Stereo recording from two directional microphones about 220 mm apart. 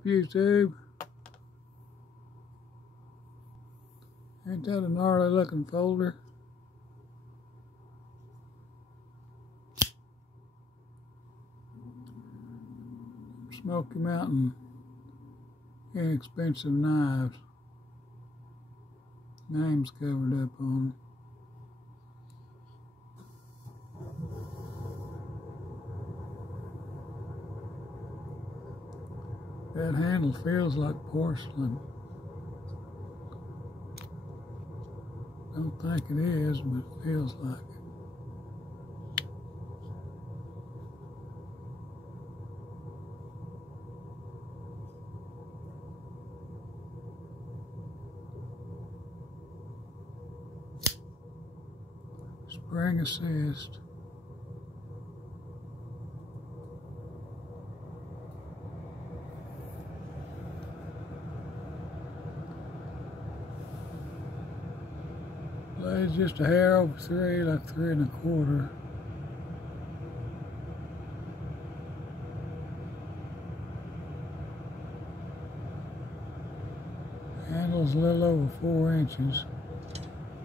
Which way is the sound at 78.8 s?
10° left (ahead or behind).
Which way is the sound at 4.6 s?
15° left (ahead or behind).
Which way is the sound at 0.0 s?
15° left (ahead or behind).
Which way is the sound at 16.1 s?
20° left (ahead or behind).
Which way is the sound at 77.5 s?
10° left (ahead or behind).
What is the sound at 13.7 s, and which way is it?
Speech, 20° left (ahead or behind).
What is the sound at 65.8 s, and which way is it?
Speech, 15° left (ahead or behind).